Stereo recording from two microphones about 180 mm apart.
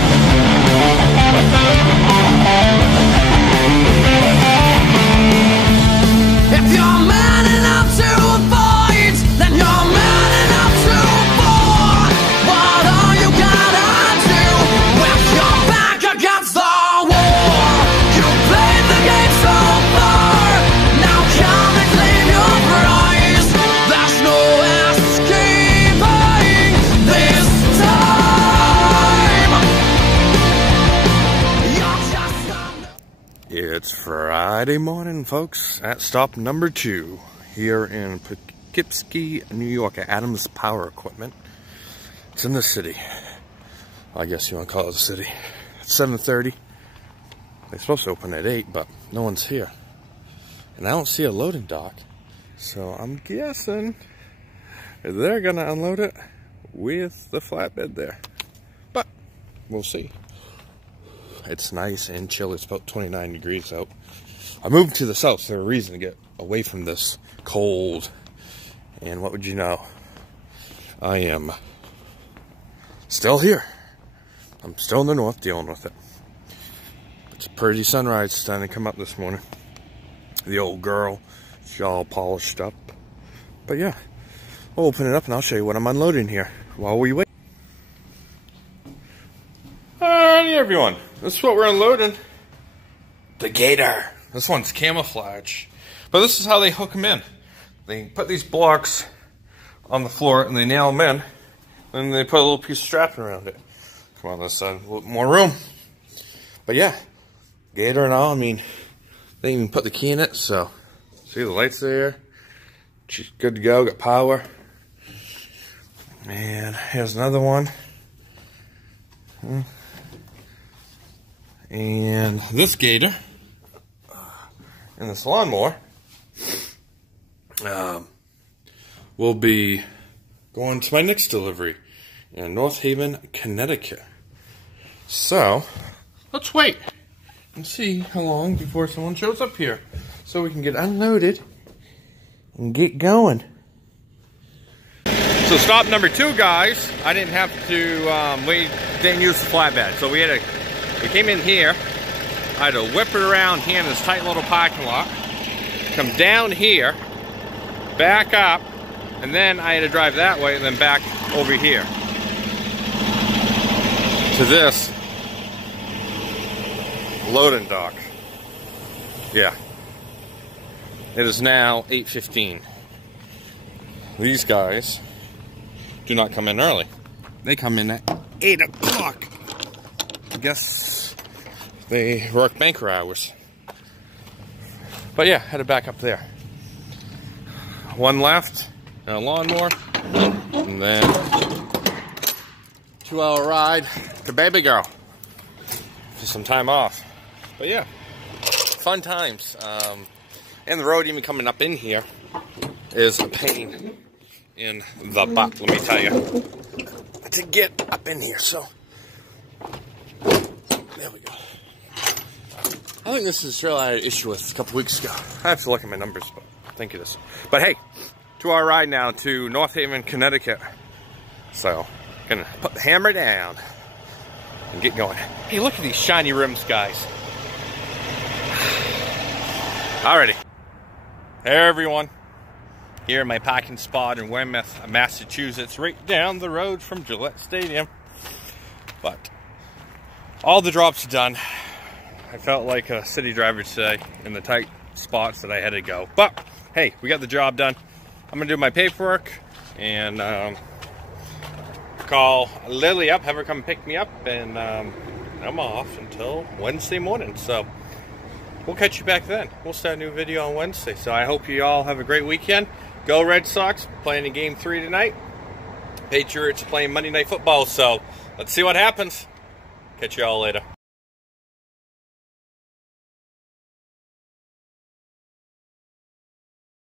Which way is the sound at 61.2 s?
30° right (ahead or behind).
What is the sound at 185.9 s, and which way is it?
Speech, 15° right (ahead or behind).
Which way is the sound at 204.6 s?
65° right (ahead or behind).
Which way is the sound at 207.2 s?
15° right (ahead or behind).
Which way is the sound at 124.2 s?
25° right (ahead or behind).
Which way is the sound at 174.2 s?
30° right (ahead or behind).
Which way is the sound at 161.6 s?
10° right (ahead or behind).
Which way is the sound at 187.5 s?
10° right (ahead or behind).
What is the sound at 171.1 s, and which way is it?
Speech, 25° right (ahead or behind).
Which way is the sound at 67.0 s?
25° right (ahead or behind).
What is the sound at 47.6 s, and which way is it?
Speech, 10° right (ahead or behind).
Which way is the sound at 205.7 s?
10° right (ahead or behind).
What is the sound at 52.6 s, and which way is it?
Speech, 15° right (ahead or behind).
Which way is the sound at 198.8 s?
25° right (ahead or behind).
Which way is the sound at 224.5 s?
15° left (ahead or behind).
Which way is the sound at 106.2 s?
25° right (ahead or behind).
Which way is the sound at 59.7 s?
40° right (ahead or behind).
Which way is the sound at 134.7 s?
35° right (ahead or behind).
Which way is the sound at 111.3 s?
10° right (ahead or behind).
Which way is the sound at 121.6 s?
15° right (ahead or behind).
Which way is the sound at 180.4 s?
15° right (ahead or behind).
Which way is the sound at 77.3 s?
30° right (ahead or behind).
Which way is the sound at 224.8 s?
10° right (ahead or behind).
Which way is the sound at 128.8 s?
30° right (ahead or behind).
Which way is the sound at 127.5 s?
5° left (ahead or behind).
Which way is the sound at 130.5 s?
55° right (ahead or behind).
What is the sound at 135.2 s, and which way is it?
Speech, 20° right (ahead or behind).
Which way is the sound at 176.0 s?
40° right (ahead or behind).